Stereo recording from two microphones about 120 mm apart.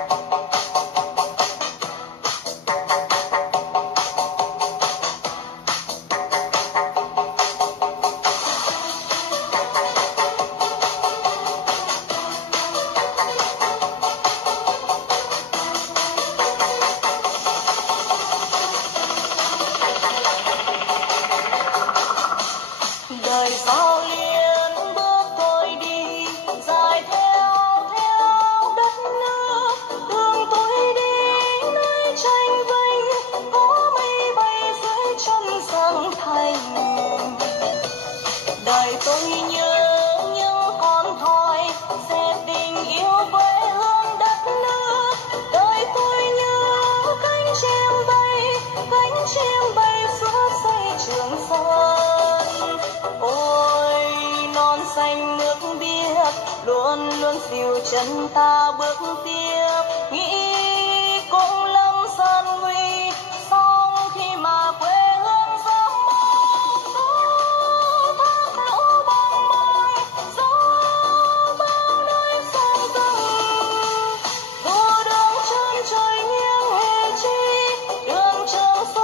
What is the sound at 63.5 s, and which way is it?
Music, 45° left (ahead or behind).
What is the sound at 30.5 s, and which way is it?
Music, 50° left (ahead or behind).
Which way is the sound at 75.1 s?
50° left (ahead or behind).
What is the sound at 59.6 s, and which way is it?
Music, 50° left (ahead or behind).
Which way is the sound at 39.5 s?
55° left (ahead or behind).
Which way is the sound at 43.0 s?
50° left (ahead or behind).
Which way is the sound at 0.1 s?
50° left (ahead or behind).